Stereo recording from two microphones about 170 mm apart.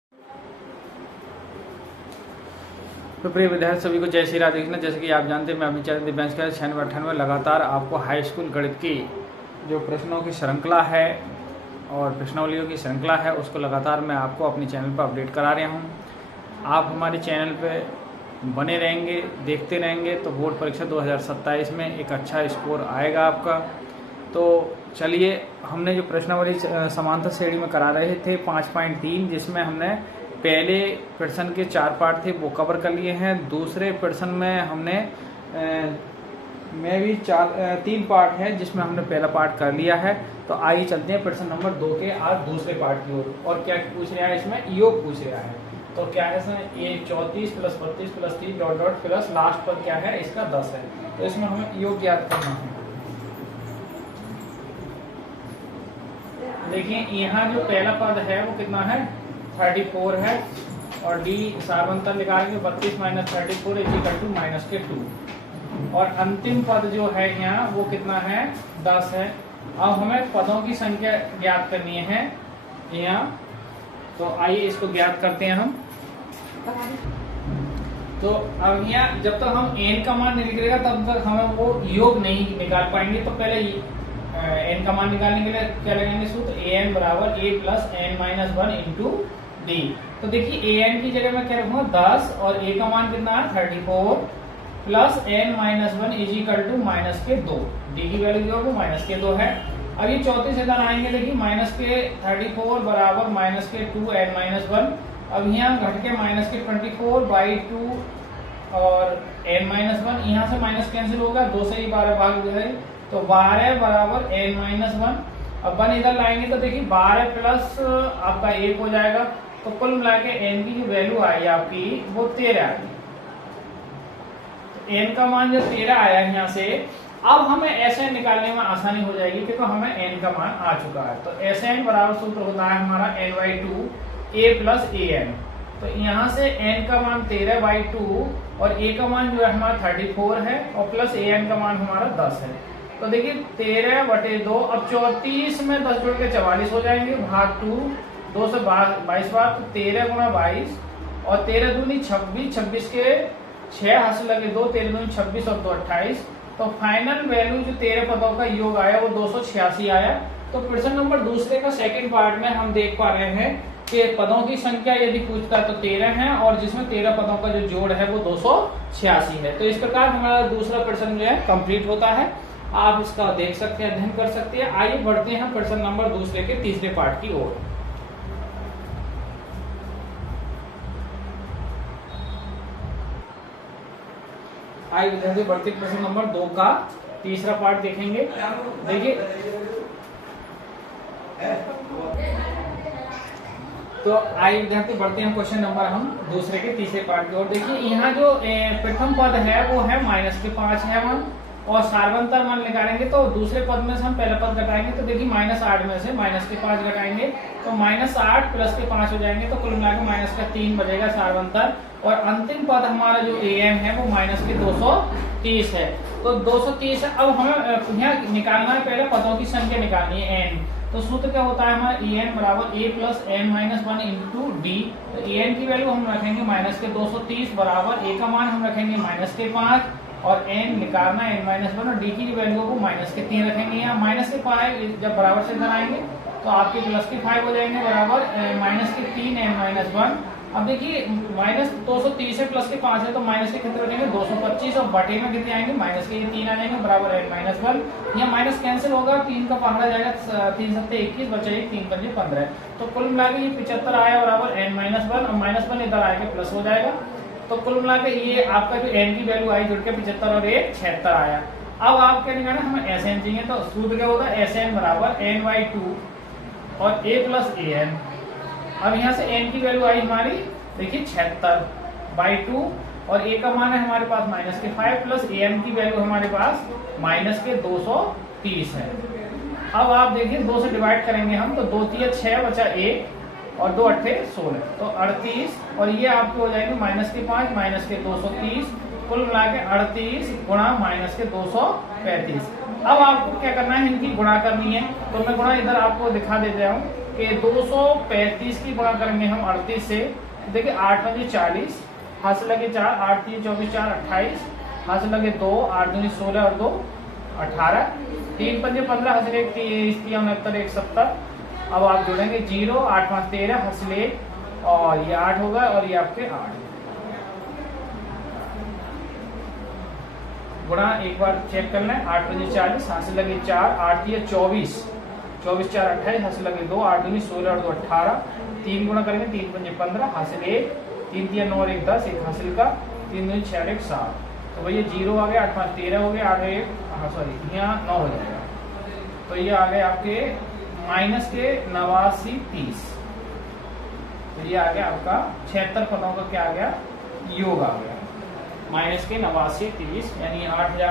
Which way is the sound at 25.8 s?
10° right (ahead or behind).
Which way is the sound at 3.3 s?
10° right (ahead or behind).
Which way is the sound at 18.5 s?
5° right (ahead or behind).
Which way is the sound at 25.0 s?
5° left (ahead or behind).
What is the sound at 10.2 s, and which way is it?
A man's voice, 5° right (ahead or behind).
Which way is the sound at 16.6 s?
Centre (ahead or behind).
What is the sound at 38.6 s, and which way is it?
A man's voice, 10° right (ahead or behind).